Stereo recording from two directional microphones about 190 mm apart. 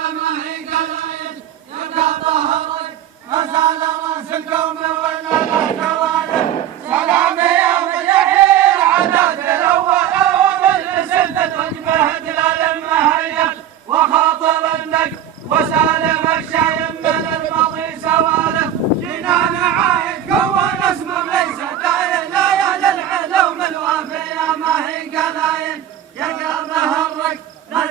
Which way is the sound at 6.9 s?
5° right (ahead or behind).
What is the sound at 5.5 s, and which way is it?
Music, centre (ahead or behind).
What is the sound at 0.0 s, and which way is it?
Chant, 45° right (ahead or behind).